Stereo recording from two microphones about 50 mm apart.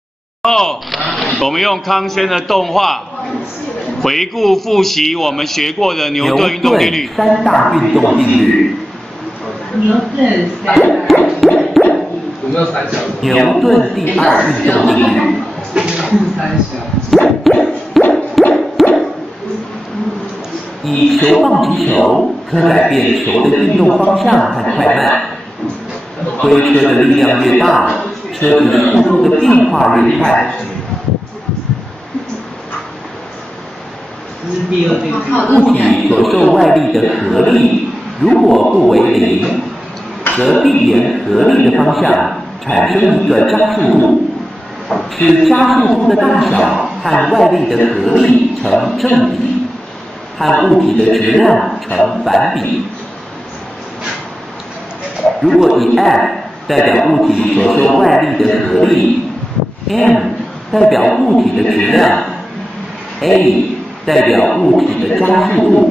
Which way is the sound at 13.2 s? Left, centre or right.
Centre.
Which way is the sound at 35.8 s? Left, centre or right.
Centre.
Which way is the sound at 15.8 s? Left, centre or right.
Centre.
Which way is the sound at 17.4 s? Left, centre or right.
Centre.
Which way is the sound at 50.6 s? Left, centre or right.
Centre.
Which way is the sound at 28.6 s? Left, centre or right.
Centre.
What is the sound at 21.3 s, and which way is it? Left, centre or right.
A man's voice, centre.